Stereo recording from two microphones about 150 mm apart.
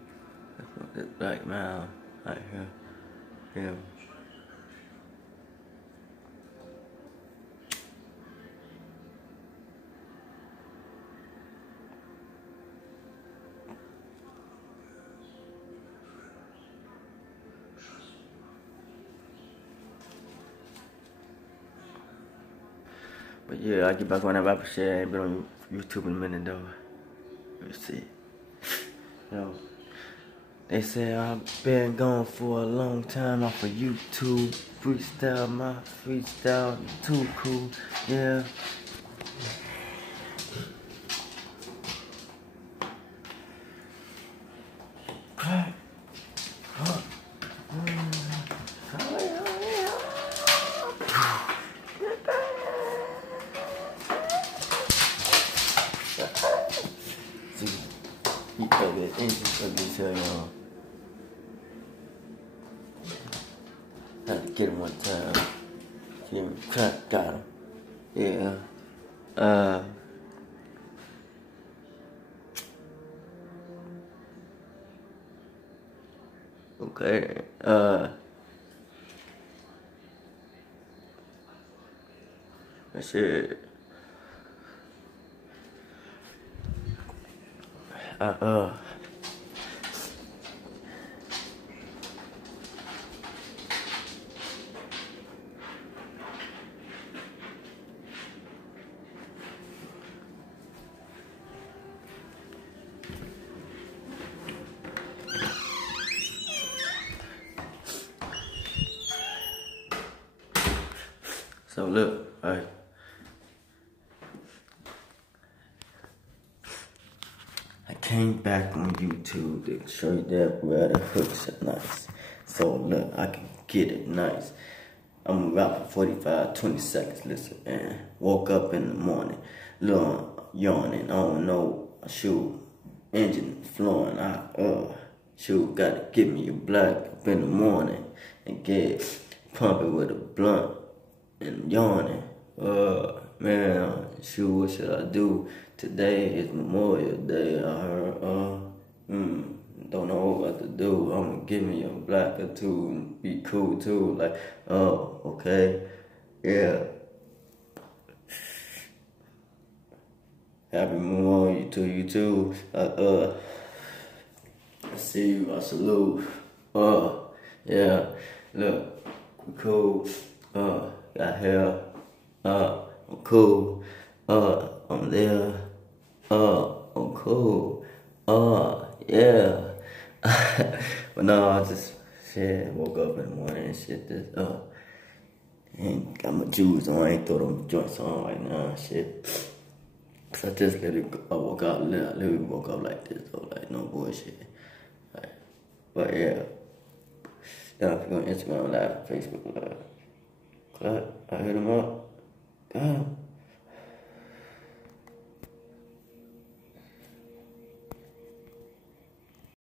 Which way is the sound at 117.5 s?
20° left (ahead or behind).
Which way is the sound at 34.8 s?
5° left (ahead or behind).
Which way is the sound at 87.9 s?
Centre (ahead or behind).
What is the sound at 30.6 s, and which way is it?
Speech, 5° left (ahead or behind).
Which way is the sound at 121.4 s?
20° right (ahead or behind).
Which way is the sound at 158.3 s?
15° right (ahead or behind).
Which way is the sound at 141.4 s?
Centre (ahead or behind).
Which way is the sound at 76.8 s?
Centre (ahead or behind).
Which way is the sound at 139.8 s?
Centre (ahead or behind).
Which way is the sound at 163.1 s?
Centre (ahead or behind).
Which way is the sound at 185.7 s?
20° right (ahead or behind).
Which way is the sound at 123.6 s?
Centre (ahead or behind).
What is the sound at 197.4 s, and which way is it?
Speech, 5° right (ahead or behind).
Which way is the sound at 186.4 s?
25° right (ahead or behind).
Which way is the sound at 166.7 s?
10° left (ahead or behind).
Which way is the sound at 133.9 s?
Centre (ahead or behind).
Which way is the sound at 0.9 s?
5° right (ahead or behind).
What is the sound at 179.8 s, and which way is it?
Speech, centre (ahead or behind).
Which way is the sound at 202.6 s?
10° right (ahead or behind).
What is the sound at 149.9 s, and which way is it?
Speech, centre (ahead or behind).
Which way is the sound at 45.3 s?
10° right (ahead or behind).